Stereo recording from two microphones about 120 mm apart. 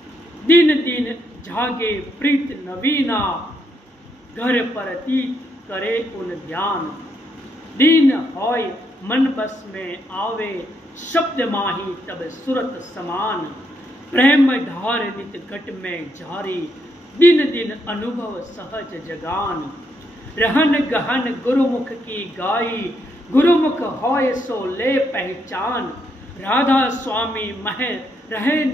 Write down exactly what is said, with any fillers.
दिन दिन जागे प्रीत नवीना, घर परती करे उन ध्यान। दीन होय मन बस में आवे, शब्द माही तब सुरत समान। प्रेम धार नित घट में जारी, दिन दिन अनुभव सहज जगान। रहन गहन गुरुमुख की गाई, गुरुमुख होय सो ले पहचान। राधा स्वामी मह रहे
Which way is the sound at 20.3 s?
15° left (ahead or behind).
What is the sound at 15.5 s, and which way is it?
A man's voice, 10° left (ahead or behind).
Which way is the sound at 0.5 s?
15° left (ahead or behind).